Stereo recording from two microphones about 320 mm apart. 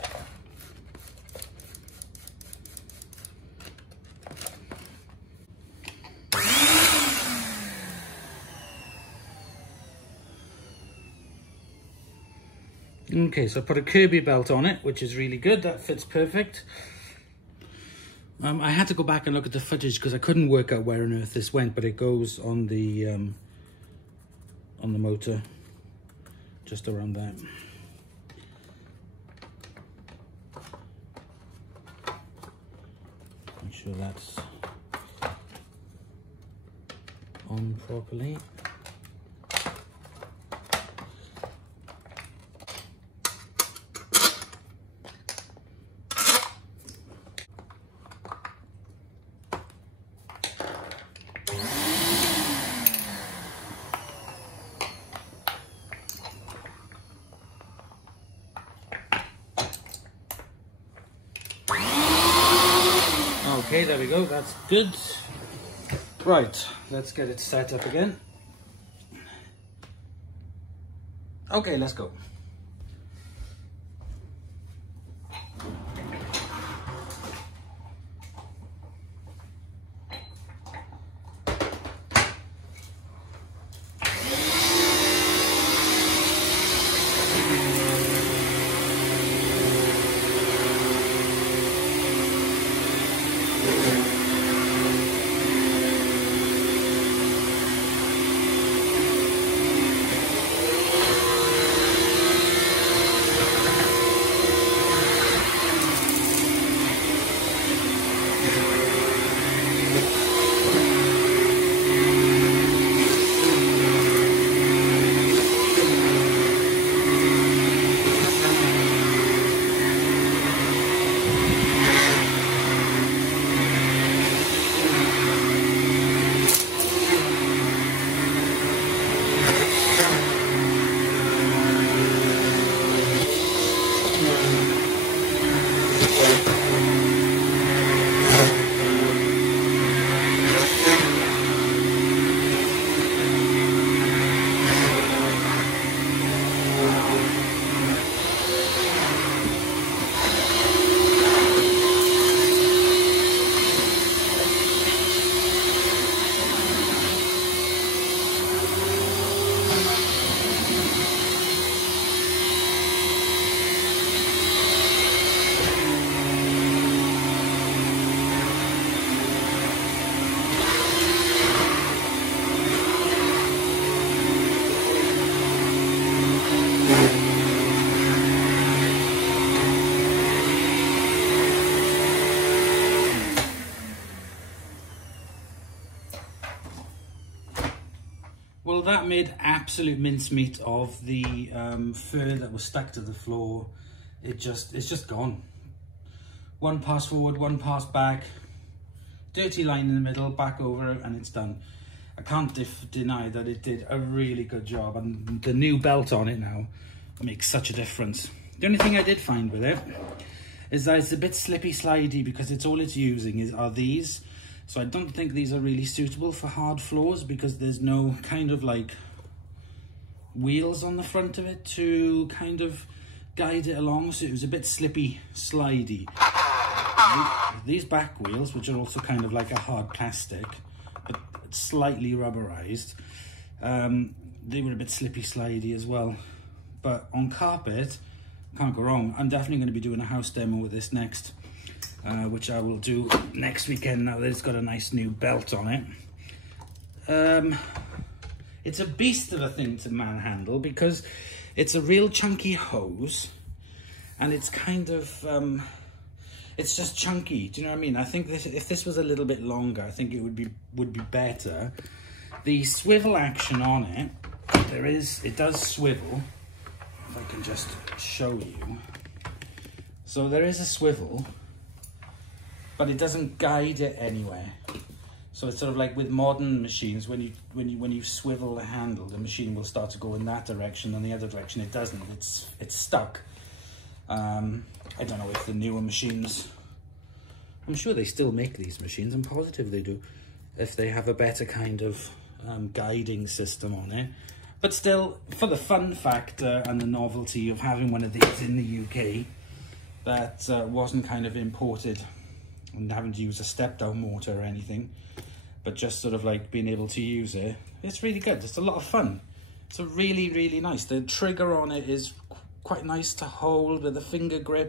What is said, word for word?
Okay, so I put a Kirby belt on it, which is really good. That fits perfect. Um, I had to go back and look at the footage because I couldn't work out where on earth this went, but it goes on the um, on the motor, just around that. Make sure that's on properly. Okay, there we go, that's good. Right, let's get it set up again. Okay, let's go. Well, that made absolute mincemeat of the um, fur that was stuck to the floor. It just, it's just gone. One pass forward, one pass back, dirty line in the middle, back over, and it's done. I can't def deny that it did a really good job, and the new belt on it now makes such a difference. The only thing I did find with it is that it's a bit slippy slidey because it's all it's using is are these. So I don't think these are really suitable for hard floors because there's no kind of like wheels on the front of it to kind of guide it along. So it was a bit slippy, slidey. These back wheels, which are also kind of like a hard plastic, but slightly rubberized, um, they were a bit slippy, slidey as well. But on carpet, can't go wrong. I'm definitely going to be doing a house demo with this next. Uh, which I will do next weekend now that it's got a nice new belt on it. Um, it's a beast of a thing to manhandle because it's a real chunky hose and it's kind of, um, it's just chunky. Do you know what I mean? I think this, if this was a little bit longer, I think it would be, would be better. The swivel action on it, there is, it does swivel. If I can just show you. So there is a swivel, but it doesn't guide it anywhere. So it's sort of like with modern machines, when you when you when you swivel the handle, the machine will start to go in that direction, and the other direction it doesn't. It's it's stuck. Um, I don't know if the newer machines, I'm sure they still make these machines. I'm positive they do. If they have a better kind of um, guiding system on it, but still, for the fun factor and the novelty of having one of these in the U K, that uh, wasn't kind of imported. And having to use a step down motor or anything, but just sort of like being able to use it, it's really good. It's a lot of fun. It's a really, really nice. The trigger on it is qu quite nice to hold with a finger grip.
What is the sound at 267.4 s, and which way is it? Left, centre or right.
Speech, left.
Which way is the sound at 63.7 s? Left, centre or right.
Left.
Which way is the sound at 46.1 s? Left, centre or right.
Centre.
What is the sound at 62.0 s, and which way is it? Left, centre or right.
Vehicle, centre.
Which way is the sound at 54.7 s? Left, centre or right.
Centre.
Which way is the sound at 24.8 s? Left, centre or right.
Left.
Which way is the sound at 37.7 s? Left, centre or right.
Centre.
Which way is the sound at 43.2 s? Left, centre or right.
Centre.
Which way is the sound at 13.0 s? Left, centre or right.
Left.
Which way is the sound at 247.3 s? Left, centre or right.
Left.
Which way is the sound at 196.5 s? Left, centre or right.
Centre.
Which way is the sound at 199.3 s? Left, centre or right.
Centre.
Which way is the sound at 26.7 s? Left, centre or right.
Left.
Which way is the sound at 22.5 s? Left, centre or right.
Left.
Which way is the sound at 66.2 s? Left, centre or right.
Centre.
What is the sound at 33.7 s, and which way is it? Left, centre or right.
Speech, centre.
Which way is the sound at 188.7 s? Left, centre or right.
Left.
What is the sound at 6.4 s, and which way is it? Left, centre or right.
Vacuum cleaner, centre.